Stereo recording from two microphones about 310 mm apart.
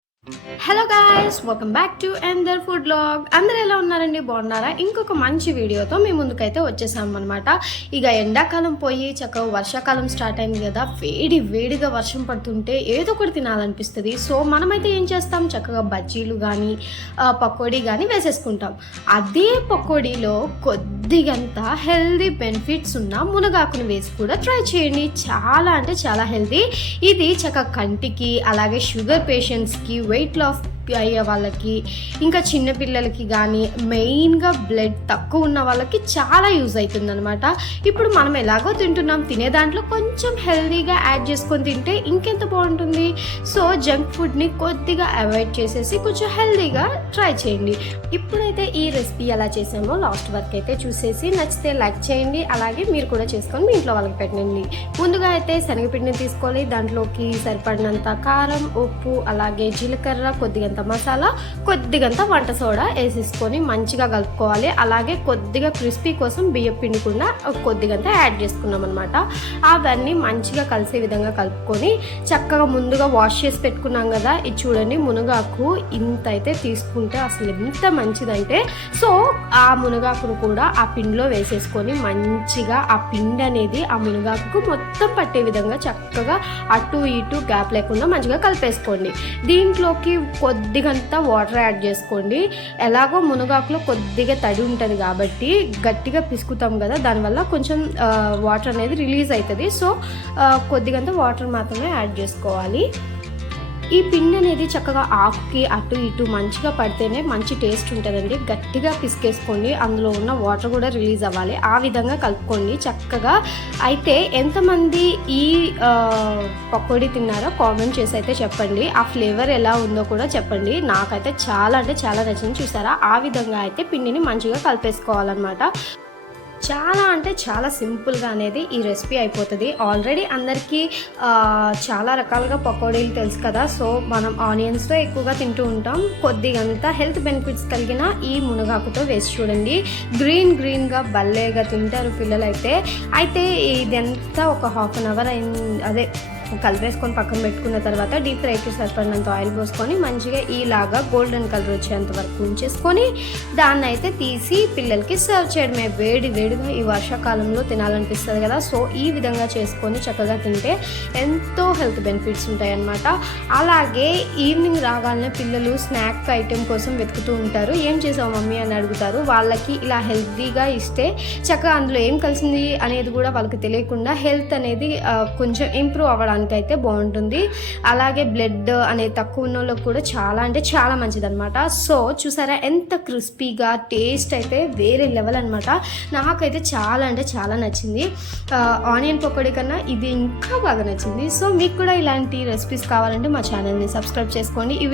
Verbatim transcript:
Hello guys, welcome back to ఎందర్ food vlog. అందరూ ఎలా ఉన్నారండి? బాగున్నారా? ఇంకొక మంచి వీడియోతో మీ ముందుకైతే వచ్చేసాము అనమాట. ఇక ఎండాకాలం పోయి చక్కగా వర్షాకాలం స్టార్ట్ అయింది కదా, వేడి వేడిగా వర్షం పడుతుంటే ఏదో ఒకటి తినాలనిపిస్తుంది. సో మనమైతే ఏం చేస్తాం, చక్కగా బజ్జీలు కానీ పకోడీ కానీ వేసేసుకుంటాం. అదే పకోడీలో కొద్దిగంత హెల్దీ బెనిఫిట్స్ ఉన్న మునగాకును వేసి కూడా ట్రై చేయండి. చాలా అంటే చాలా హెల్దీ. ఇది చక్కగా కంటికి, అలాగే షుగర్ పేషెంట్స్కి, వెయిట్ లాస్ అయ్యే వాళ్ళకి, ఇంకా చిన్నపిల్లలకి కానీ, మెయిన్గా బ్లడ్ తక్కువ ఉన్న వాళ్ళకి చాలా యూజ్ అవుతుంది అనమాట. ఇప్పుడు మనం ఎలాగో తింటున్నాం, తినే దాంట్లో కొంచెం హెల్దీగా యాడ్ చేసుకొని తింటే ఇంకెంత బాగుంటుంది. సో జంక్ ఫుడ్ని కొద్దిగా అవాయిడ్ చేసేసి కొంచెం హెల్దీగా ట్రై చేయండి. ఇప్పుడైతే ఈ రెసిపీ ఎలా చేసామో లాస్ట్ వరకు అయితే చూసేసి నచ్చితే లైక్ చేయండి, అలాగే మీరు కూడా చేసుకొని మీ ఇంట్లో వాళ్ళకి పెట్టండి. ముందుగా అయితే శనగపిండిని తీసుకోవాలి, దాంట్లోకి సరిపడినంత కారం, ఉప్పు, అలాగే జీలకర్ర, కొద్దిగంత మసాలా, కొద్దిగంత వంట సోడా వేసేసుకొని మంచిగా కలుపుకోవాలి. అలాగే కొద్దిగా క్రిస్పీ కోసం బియ్యం పిండి కూడా కొద్దిగంత యాడ్ చేసుకున్నాం అనమాట. అవన్నీ మంచిగా కలిసే విధంగా కలుపుకొని చక్కగా ముందుగా వాష్ చేసి పెట్టుకున్నాం కదా. ఇది చూడండి, మునగాకు ఇంత అయితే తీసుకుంటే అసలు ఎంత మంచిదంటే, సో ఆ మునగాకును కూడా ఆ పిండిలో వేసేసుకొని మంచిగా ఆ పిండి అనేది ఆ మునగాకు మొత్తం పట్టే విధంగా చక్కగా అటు ఇటు గ్యాప్ లేకుండా మంచిగా కలిపేసుకోండి. దీంట్లోకి కొద్దిగంత వాటర్ యాడ్ చేసుకోండి. ఎలాగో మునగాకులో కొద్దిగా తడి ఉంటుంది కాబట్టి గట్టిగా పిసుకుతాం కదా, దానివల్ల కొంచెం వాటర్ అనేది రిలీజ్ అవుతుంది. సో కొద్దిగంత వాటర్ మాత్రమే యాడ్ చేసుకోవాలి. ఈ పిండి అనేది చక్కగా ఆకుకి అటు ఇటు మంచిగా పడితేనే మంచి టేస్ట్ ఉంటుందండి. గట్టిగా పిసికేసుకోండి, అందులో ఉన్న వాటర్ కూడా రిలీజ్ అవ్వాలి. ఆ విధంగా కలుపుకోండి చక్కగా. అయితే ఎంతమంది ఈ పకోడీ తిన్నారో కామెంట్ చేసి అయితే చెప్పండి. ఆ ఫ్లేవర్ ఎలా ఉందో కూడా చెప్పండి. నాకైతే చాలా అంటే చాలా నచ్చింది. చూసారా, ఆ విధంగా అయితే పిండిని మంచిగా కలిపేసుకోవాలన్నమాట. చాలా అంటే చాలా సింపుల్గా అనేది ఈ రెసిపీ అయిపోతుంది. ఆల్రెడీ అందరికీ చాలా రకాలుగా పకోడీలు తెలుసు కదా. సో మనం ఆనియన్స్తో ఎక్కువగా తింటూ ఉంటాం. కొద్దిగంత హెల్త్ బెనిఫిట్స్ కలిగిన ఈ మునగాకుతో వేసి చూడండి. గ్రీన్ గ్రీన్గా భలేగా తింటారు పిల్లలైతే. అయితే ఇదంతా ఒక హాఫ్ అన్ అవర్ అయింది, అదే కలిపేసుకొని పక్కన పెట్టుకున్న తర్వాత డీప్ ఫ్రైకి సరిపడినంత ఆయిల్ పోసుకొని మంచిగా ఈలాగా గోల్డెన్ కలర్ వచ్చేంత వరకు ఉంచేసుకొని దాన్ని అయితే తీసి పిల్లలకి సర్వ్ చేయడమే. వేడి వేడిగా ఈ వర్షాకాలంలో తినాలనిపిస్తుంది కదా. సో ఈ విధంగా చేసుకొని చక్కగా తింటే ఎంతో హెల్త్ బెనిఫిట్స్ ఉంటాయి అన్నమాట. అలాగే ఈవినింగ్ రాగానే పిల్లలు స్నాక్ ఐటెం కోసం వెతుకుతూ ఉంటారు. ఏం చేసావు మమ్మీ అని అడుగుతారు. వాళ్ళకి ఇలా హెల్తీగా ఇస్తే చక్కగా అందులో ఏం కలిసింది అనేది కూడా వాళ్ళకి తెలియకుండా హెల్త్ అనేది కొంచెం ఇంప్రూవ్ అవ్వడానికి అయితే బాగుంటుంది. అలాగే బ్లడ్ అనేది తక్కువ ఉన్న వాళ్ళకి కూడా చాలా అంటే చాలా మంచిది అనమాట. సో చూసారా, ఎంత క్రిస్పీగా, టేస్ట్ అయితే వేరే లెవెల్ అనమాట. నాకైతే చాలా అంటే చాలా నచ్చింది. ఆనియన్ పకోడీ కన్నా ఇది ఇంకా బాగా నచ్చింది. సో మీకు కూడా ఇలాంటి రెసిపీస్ కావాలంటే మా ఛానల్ని సబ్స్క్రైబ్ చేసుకోండి.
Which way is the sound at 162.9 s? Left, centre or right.
Centre.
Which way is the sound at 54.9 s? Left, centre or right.
Centre.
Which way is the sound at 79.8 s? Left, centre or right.
Centre.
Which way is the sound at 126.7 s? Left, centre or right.
Centre.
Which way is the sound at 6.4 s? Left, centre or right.
Centre.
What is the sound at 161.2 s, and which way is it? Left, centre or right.
Speech, centre.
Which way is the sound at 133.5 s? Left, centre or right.
Centre.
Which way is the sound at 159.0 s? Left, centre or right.
Centre.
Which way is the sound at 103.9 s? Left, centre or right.
Centre.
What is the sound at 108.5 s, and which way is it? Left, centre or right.
Speech, centre.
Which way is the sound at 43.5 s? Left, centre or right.
Centre.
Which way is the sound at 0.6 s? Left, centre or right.
Centre.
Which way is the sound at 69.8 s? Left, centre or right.
Centre.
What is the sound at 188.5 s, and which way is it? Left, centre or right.
A woman's voice, centre.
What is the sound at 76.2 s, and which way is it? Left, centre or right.
A woman's voice, centre.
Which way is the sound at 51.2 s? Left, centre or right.
Centre.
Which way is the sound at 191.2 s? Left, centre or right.
Centre.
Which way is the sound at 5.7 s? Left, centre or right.
Centre.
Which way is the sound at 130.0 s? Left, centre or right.
Centre.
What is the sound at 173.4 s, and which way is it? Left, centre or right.
A woman's voice, centre.